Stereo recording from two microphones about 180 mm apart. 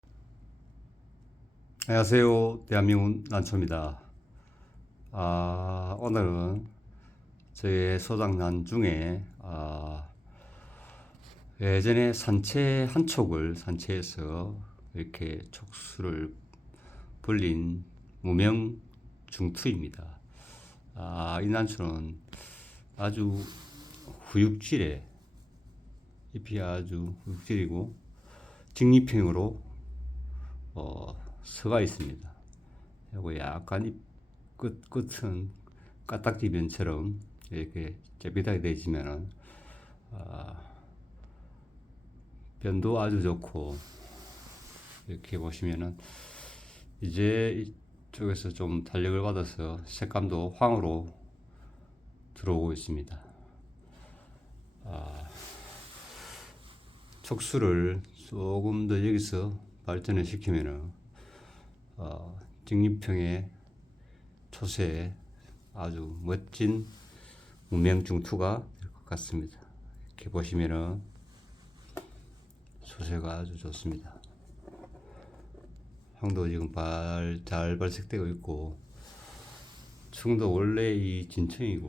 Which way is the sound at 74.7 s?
5° left (ahead or behind).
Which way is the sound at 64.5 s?
Centre (ahead or behind).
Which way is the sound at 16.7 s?
10° left (ahead or behind).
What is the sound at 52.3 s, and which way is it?
Speech, 10° left (ahead or behind).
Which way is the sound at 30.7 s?
5° left (ahead or behind).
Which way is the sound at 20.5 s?
10° left (ahead or behind).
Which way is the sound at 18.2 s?
10° left (ahead or behind).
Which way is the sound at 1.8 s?
15° left (ahead or behind).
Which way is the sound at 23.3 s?
20° right (ahead or behind).